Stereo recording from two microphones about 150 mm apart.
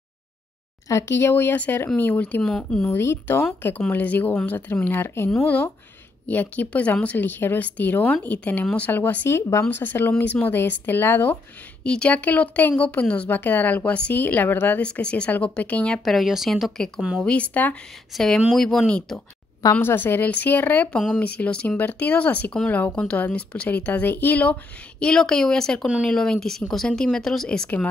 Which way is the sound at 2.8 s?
15° left (ahead or behind).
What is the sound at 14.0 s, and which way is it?
Speech, 10° left (ahead or behind).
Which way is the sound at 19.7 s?
15° left (ahead or behind).